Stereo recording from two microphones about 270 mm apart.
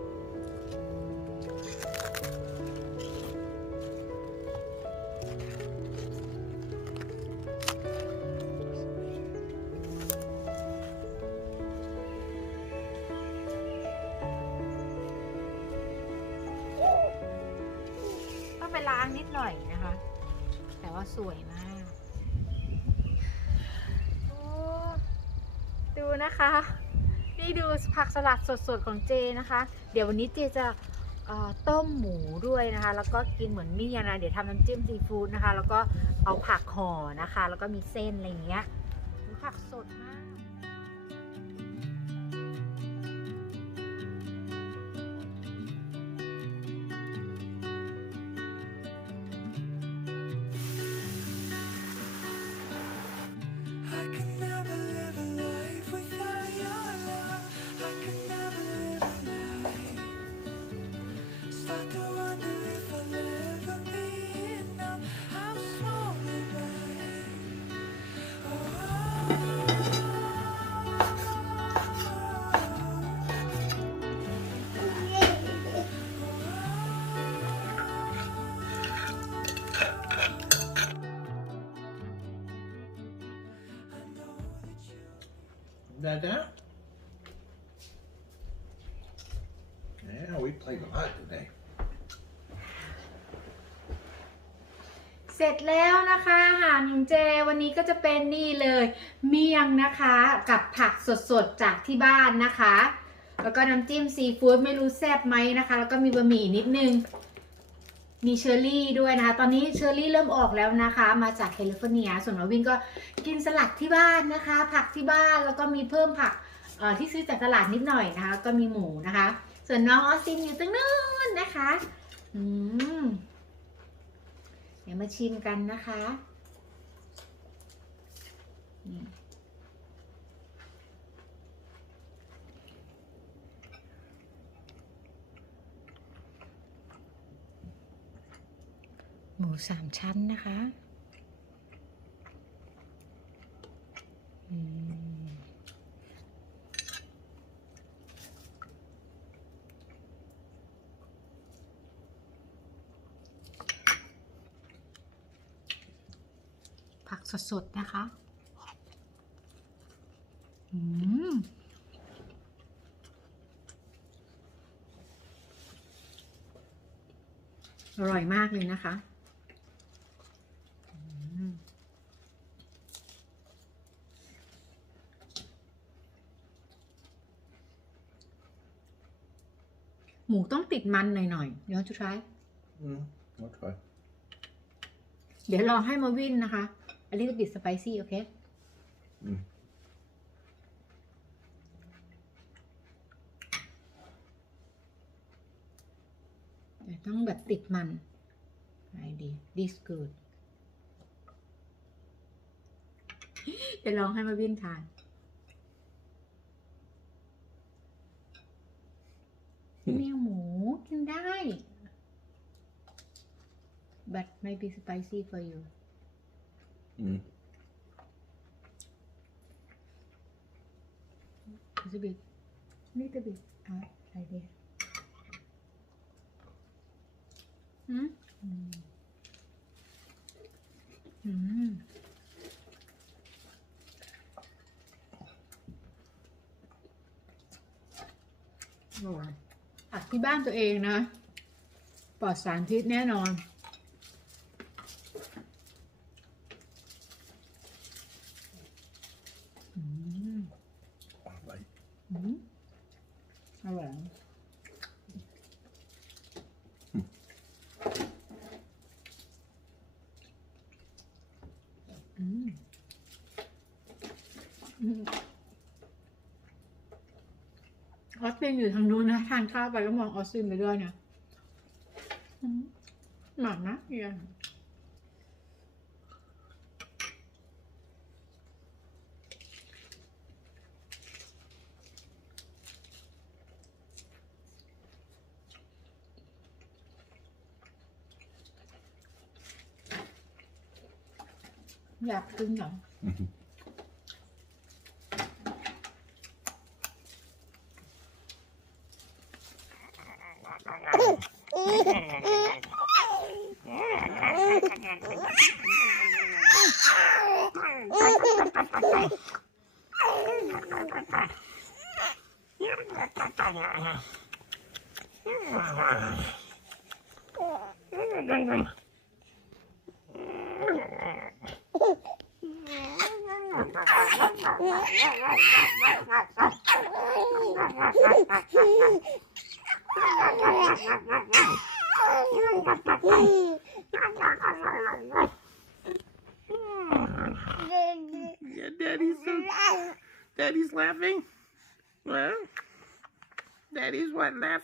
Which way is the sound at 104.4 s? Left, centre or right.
Centre.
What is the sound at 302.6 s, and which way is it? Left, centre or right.
Babbling, centre.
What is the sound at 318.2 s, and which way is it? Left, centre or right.
Dog, centre.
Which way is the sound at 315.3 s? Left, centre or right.
Centre.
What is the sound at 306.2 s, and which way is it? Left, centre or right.
Baby cry, centre.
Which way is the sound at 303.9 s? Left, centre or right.
Left.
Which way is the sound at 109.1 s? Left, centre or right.
Centre.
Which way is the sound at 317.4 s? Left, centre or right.
Centre.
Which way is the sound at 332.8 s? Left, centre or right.
Centre.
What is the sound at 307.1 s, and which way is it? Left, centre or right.
Laughter, centre.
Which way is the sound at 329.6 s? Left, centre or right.
Centre.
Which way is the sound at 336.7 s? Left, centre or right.
Centre.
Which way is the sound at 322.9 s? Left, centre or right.
Centre.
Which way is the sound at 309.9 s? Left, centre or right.
Centre.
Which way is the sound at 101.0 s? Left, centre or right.
Centre.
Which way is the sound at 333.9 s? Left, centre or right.
Centre.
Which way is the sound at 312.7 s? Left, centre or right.
Centre.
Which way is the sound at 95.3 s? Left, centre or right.
Centre.